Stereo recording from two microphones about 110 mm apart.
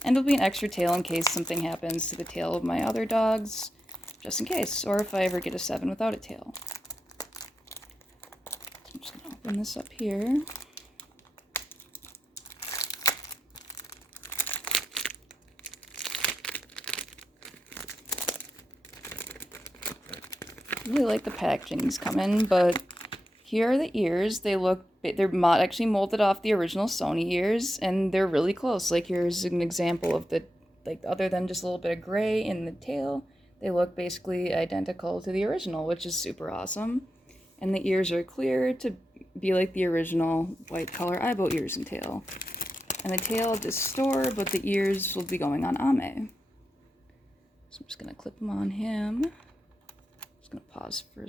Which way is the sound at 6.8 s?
30° left (ahead or behind).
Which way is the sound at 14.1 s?
20° left (ahead or behind).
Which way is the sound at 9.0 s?
5° left (ahead or behind).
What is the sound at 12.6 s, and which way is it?
Crumpling, 35° left (ahead or behind).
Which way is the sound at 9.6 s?
5° left (ahead or behind).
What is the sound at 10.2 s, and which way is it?
Crumpling, 20° left (ahead or behind).